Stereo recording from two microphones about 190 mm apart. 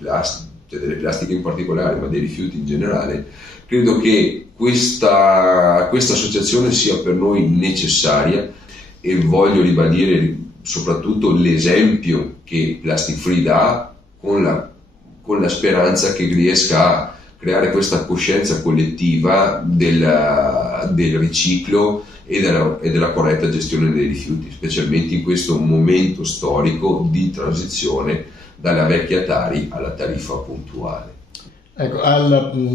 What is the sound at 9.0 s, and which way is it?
Speech, centre (ahead or behind).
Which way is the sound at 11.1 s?
Centre (ahead or behind).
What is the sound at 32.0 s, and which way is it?
A man's voice, 50° left (ahead or behind).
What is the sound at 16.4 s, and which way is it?
Speech, centre (ahead or behind).